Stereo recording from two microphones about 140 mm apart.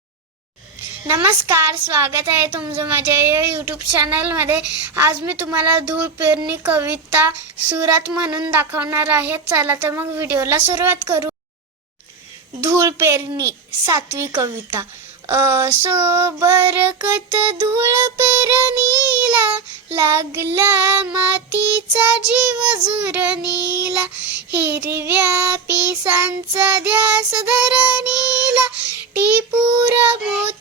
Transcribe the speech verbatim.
नमस्कार, स्वागत आहे तुमचं माझ्या या यूट्यूब चॅनलमध्ये। आज मी तुम्हाला धूळ पेरणी कविता सुरात म्हणून दाखवणार आहे। चला तर मग व्हिडिओला सुरुवात करू। धूळ पेरणी सातवी कविता। असो बरकत धूळ पेरणीला, लागला मातीचा जीव जुरणीला, हिरव्या पिसांचा ध्यास धरणीला, टिपूर मोती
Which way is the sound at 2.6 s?
35° right (ahead or behind).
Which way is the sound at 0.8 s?
15° right (ahead or behind).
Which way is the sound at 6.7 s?
15° right (ahead or behind).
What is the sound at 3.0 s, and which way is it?
A woman's voice, 15° right (ahead or behind).